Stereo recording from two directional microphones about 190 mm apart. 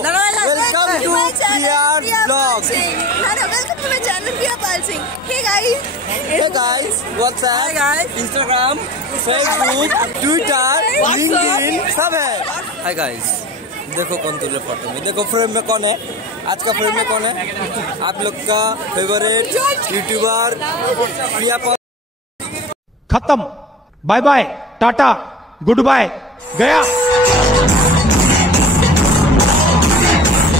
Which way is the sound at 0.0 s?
5° right (ahead or behind).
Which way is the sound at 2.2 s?
15° right (ahead or behind).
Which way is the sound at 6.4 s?
20° right (ahead or behind).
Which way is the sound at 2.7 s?
15° left (ahead or behind).